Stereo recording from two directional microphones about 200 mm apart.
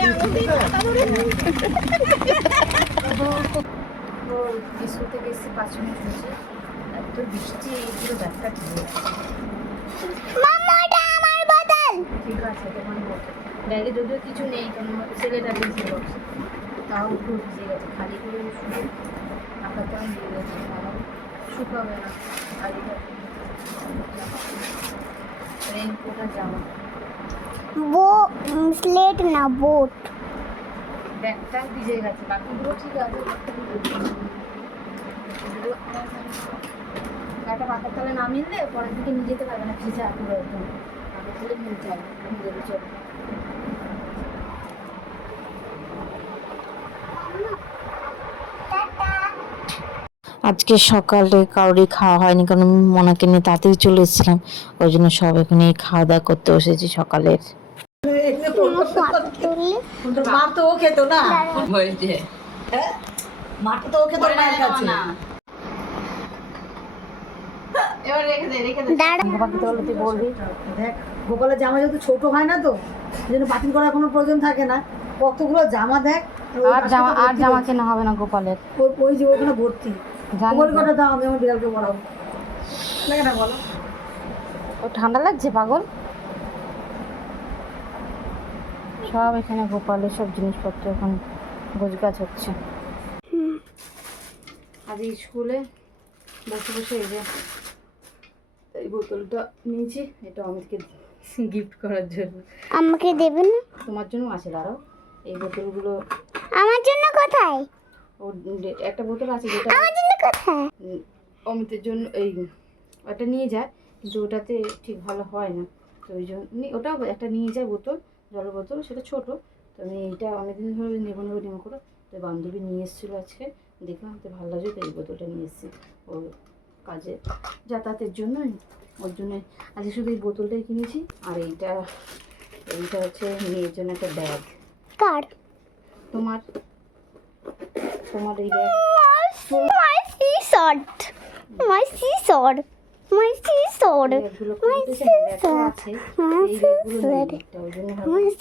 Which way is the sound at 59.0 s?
5° right (ahead or behind).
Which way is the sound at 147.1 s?
5° left (ahead or behind).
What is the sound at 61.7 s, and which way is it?
A woman's voice, 10° right (ahead or behind).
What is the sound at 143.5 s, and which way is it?
A child's voice, centre (ahead or behind).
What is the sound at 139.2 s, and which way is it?
A child's voice, centre (ahead or behind).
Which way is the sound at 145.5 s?
15° right (ahead or behind).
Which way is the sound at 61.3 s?
10° left (ahead or behind).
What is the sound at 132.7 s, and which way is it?
A child's voice, centre (ahead or behind).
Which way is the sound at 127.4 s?
20° left (ahead or behind).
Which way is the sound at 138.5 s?
25° right (ahead or behind).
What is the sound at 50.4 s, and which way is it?
Speech, 35° left (ahead or behind).